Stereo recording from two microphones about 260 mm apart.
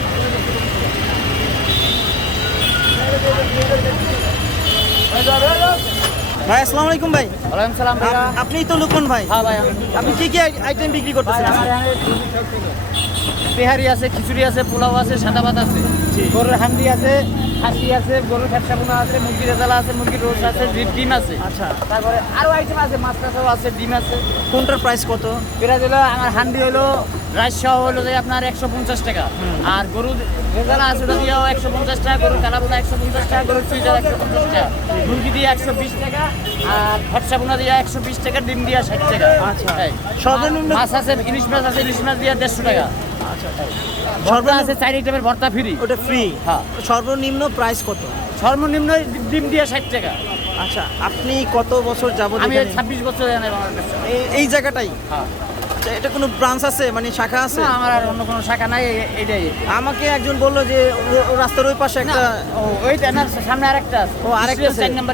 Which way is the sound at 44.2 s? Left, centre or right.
Centre.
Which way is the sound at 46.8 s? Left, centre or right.
Centre.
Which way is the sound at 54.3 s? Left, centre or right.
Centre.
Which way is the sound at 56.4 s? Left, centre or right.
Centre.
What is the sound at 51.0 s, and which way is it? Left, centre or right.
Speech, centre.